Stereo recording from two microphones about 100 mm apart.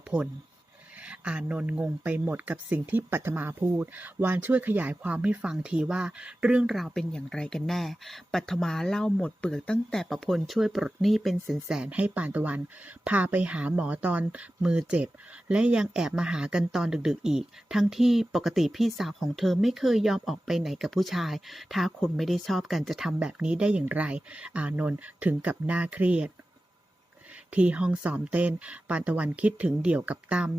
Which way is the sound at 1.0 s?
10° right (ahead or behind).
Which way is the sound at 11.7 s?
10° right (ahead or behind).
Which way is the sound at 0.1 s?
50° right (ahead or behind).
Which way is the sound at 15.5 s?
10° right (ahead or behind).